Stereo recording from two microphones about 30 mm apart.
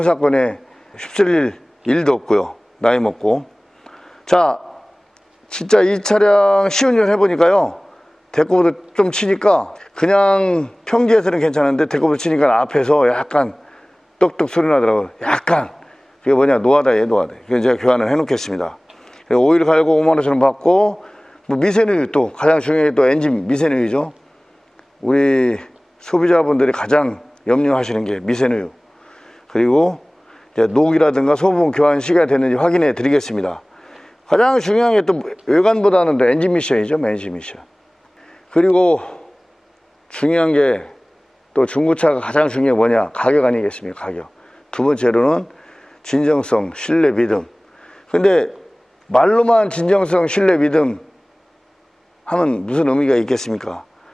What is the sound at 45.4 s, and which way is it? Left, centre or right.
Speech, centre.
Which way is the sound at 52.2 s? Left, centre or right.
Left.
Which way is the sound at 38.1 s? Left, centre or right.
Left.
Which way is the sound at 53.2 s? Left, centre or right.
Centre.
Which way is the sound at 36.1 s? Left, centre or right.
Left.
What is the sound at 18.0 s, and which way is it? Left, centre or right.
Speech, centre.